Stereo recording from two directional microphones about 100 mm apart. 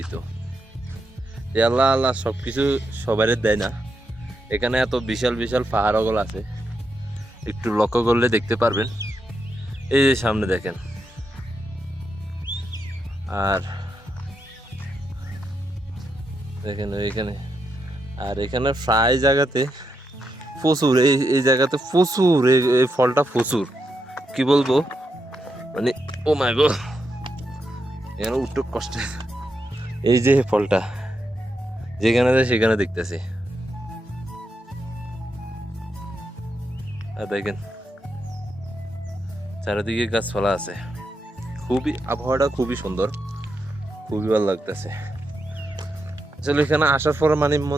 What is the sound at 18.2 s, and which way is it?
Speech, 45° right (ahead or behind).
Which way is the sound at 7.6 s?
10° right (ahead or behind).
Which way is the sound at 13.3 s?
35° right (ahead or behind).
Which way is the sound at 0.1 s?
15° right (ahead or behind).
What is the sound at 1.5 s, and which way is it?
Speech, 15° right (ahead or behind).